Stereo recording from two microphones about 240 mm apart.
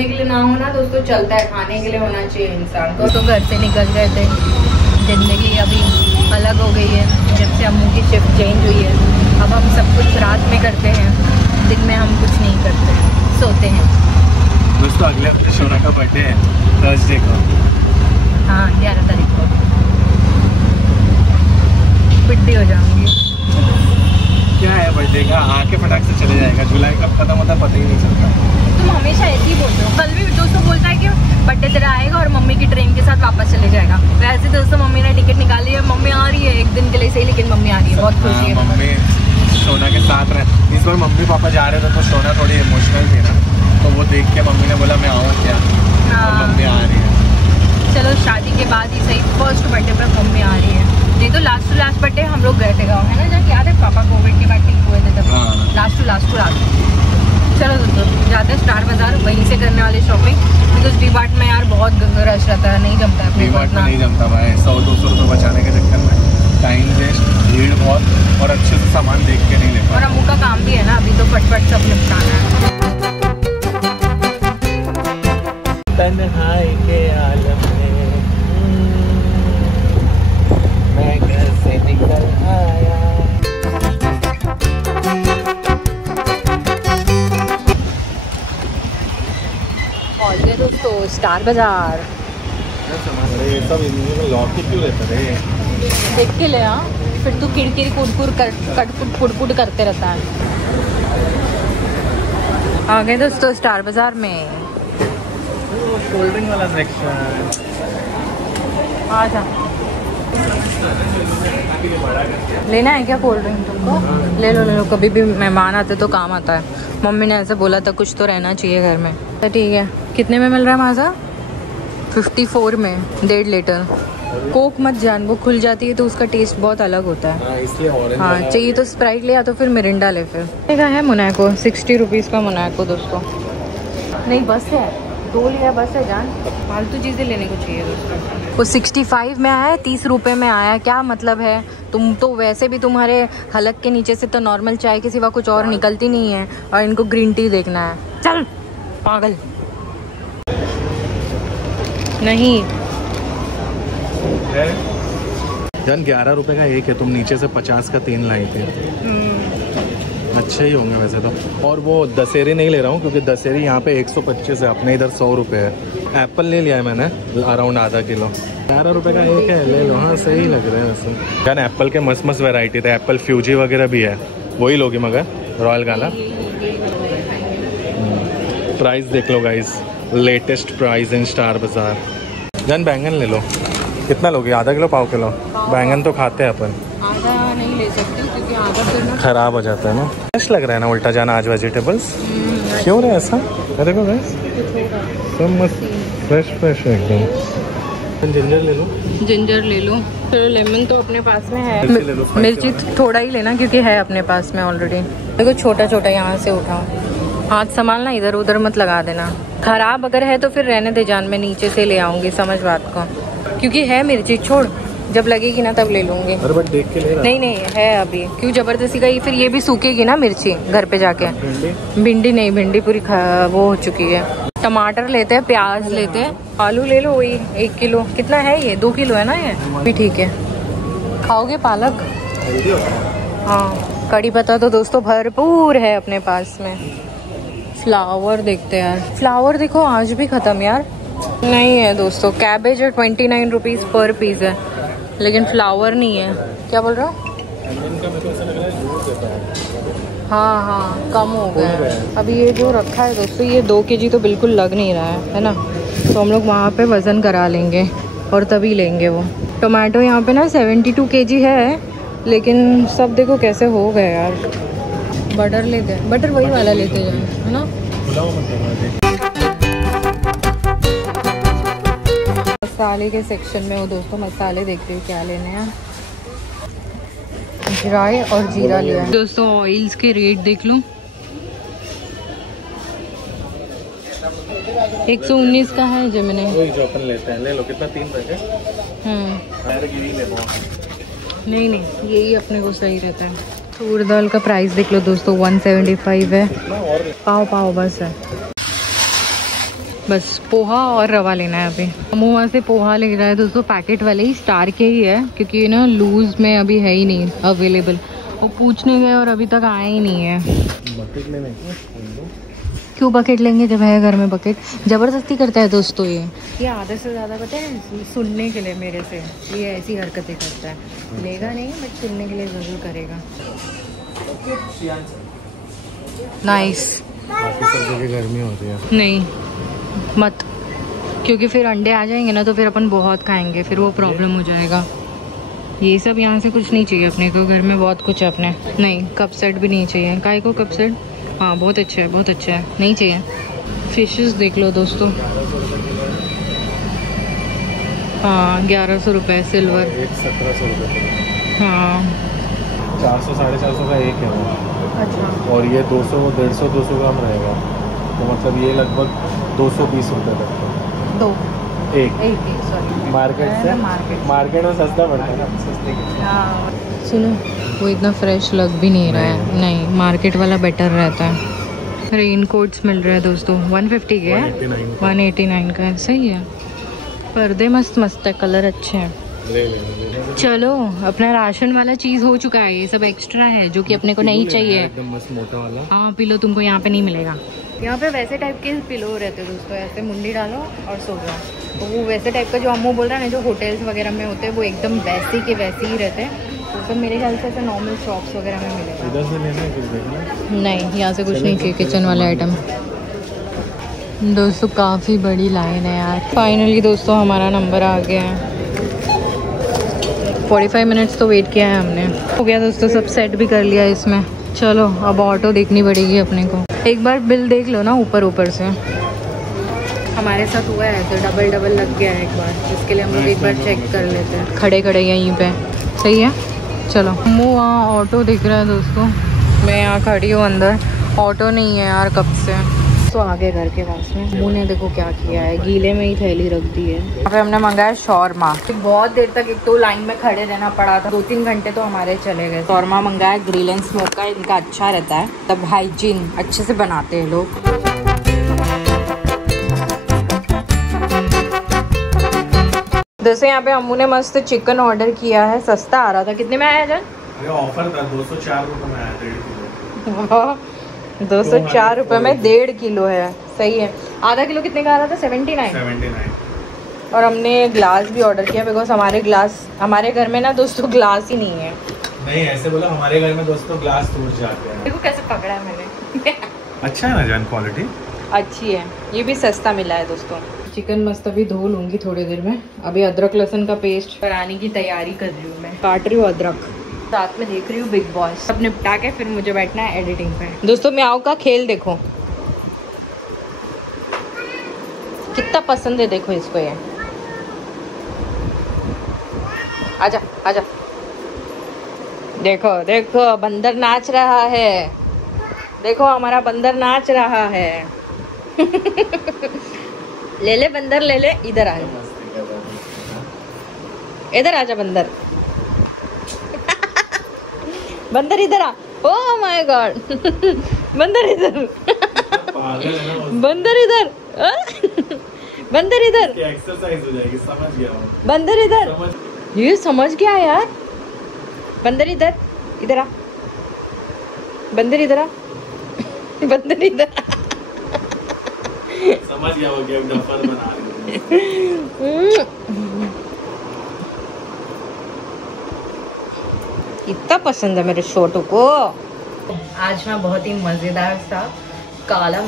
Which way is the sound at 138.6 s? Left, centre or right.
Centre.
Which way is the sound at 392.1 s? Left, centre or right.
Centre.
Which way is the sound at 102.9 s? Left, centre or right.
Centre.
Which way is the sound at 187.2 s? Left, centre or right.
Left.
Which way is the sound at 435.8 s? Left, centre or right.
Centre.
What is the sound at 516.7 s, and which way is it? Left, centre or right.
Chicken, centre.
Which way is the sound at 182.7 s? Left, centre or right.
Centre.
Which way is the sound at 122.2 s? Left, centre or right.
Centre.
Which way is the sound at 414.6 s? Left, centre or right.
Centre.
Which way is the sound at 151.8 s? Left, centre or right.
Centre.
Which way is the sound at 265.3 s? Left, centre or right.
Centre.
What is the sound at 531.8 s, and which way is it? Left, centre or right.
Speech, centre.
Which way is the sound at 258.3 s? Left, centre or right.
Centre.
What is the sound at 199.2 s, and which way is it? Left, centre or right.
Speech, left.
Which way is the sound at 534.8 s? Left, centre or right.
Centre.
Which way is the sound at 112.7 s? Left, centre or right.
Centre.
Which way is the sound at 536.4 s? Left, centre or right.
Centre.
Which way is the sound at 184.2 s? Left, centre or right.
Centre.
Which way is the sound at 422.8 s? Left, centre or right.
Centre.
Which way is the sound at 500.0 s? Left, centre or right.
Centre.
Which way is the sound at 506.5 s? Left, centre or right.
Centre.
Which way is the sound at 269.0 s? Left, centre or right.
Centre.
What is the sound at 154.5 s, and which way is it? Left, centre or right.
Speech, centre.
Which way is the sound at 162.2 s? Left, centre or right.
Centre.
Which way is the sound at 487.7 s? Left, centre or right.
Centre.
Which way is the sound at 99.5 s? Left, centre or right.
Right.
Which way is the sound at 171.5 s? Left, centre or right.
Centre.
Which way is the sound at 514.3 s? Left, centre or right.
Centre.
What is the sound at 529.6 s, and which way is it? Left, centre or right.
Speech, centre.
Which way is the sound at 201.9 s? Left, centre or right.
Centre.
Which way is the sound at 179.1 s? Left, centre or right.
Centre.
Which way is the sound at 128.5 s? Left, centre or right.
Centre.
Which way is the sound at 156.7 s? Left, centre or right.
Centre.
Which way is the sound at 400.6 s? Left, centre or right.
Centre.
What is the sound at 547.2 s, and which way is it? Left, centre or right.
Speech, centre.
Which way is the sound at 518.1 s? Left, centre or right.
Centre.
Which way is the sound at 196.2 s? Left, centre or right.
Centre.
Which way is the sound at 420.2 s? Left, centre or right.
Centre.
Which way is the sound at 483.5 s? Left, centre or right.
Centre.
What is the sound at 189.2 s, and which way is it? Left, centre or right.
Speech, left.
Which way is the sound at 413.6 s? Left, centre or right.
Centre.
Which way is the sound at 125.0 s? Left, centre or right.
Centre.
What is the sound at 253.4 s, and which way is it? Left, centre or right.
Speech, centre.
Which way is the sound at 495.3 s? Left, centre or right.
Centre.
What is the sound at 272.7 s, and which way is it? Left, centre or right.
A woman's voice, centre.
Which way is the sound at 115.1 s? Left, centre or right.
Centre.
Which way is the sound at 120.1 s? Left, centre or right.
Centre.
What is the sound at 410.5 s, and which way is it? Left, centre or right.
A woman's voice, centre.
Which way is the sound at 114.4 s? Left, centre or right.
Centre.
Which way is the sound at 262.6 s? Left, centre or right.
Centre.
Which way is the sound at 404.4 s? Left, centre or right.
Centre.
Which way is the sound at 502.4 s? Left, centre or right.
Centre.